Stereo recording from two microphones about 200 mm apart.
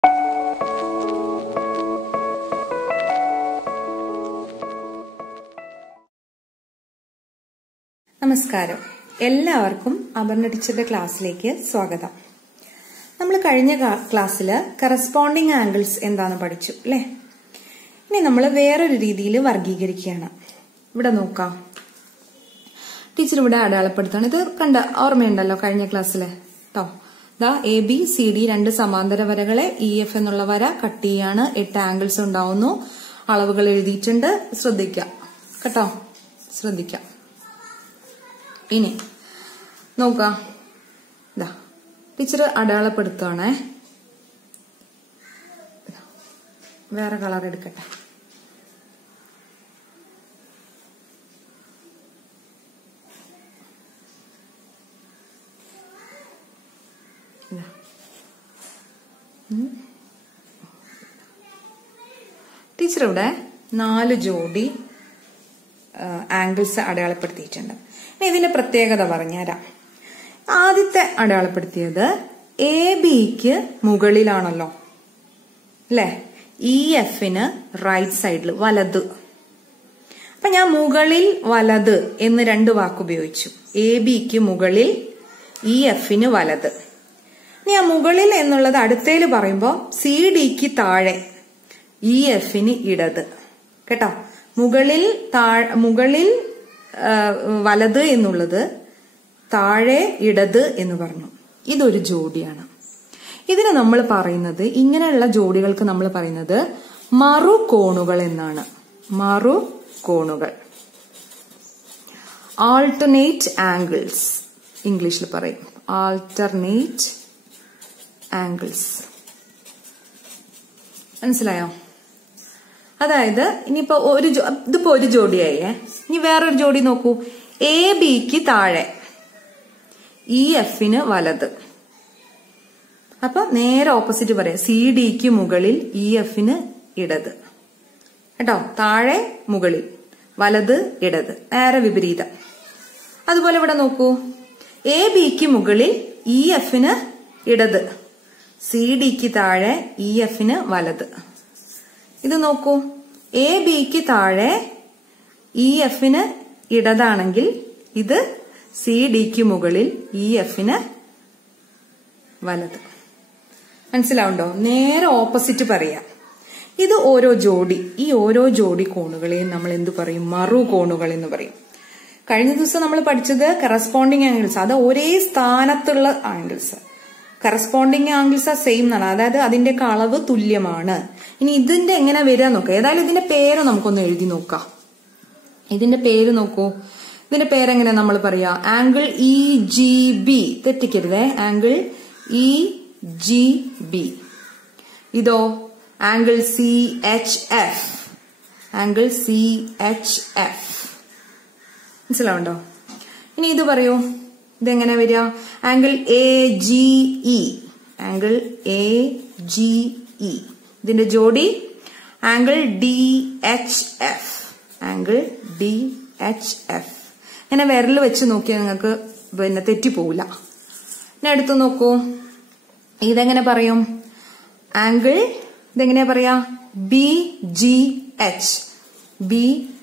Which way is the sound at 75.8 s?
10° right (ahead or behind).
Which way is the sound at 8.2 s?
10° right (ahead or behind).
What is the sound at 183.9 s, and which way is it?
Speech, 20° right (ahead or behind).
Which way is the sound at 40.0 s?
15° right (ahead or behind).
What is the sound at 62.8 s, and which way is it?
Speech, centre (ahead or behind).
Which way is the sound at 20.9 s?
15° right (ahead or behind).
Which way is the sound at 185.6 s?
20° right (ahead or behind).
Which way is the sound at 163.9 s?
Centre (ahead or behind).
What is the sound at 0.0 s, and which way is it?
Music, centre (ahead or behind).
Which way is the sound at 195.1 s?
15° right (ahead or behind).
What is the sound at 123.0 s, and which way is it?
A woman's voice, 10° right (ahead or behind).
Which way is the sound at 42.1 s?
20° right (ahead or behind).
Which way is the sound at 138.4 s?
5° right (ahead or behind).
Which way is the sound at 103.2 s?
5° right (ahead or behind).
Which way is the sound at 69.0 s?
10° right (ahead or behind).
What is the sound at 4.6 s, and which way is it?
Music, centre (ahead or behind).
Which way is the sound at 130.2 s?
10° right (ahead or behind).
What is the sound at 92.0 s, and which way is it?
A woman's voice, 10° right (ahead or behind).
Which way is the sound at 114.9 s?
15° right (ahead or behind).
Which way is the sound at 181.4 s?
20° right (ahead or behind).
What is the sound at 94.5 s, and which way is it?
A woman's voice, 15° right (ahead or behind).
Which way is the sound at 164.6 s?
20° right (ahead or behind).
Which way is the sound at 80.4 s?
10° right (ahead or behind).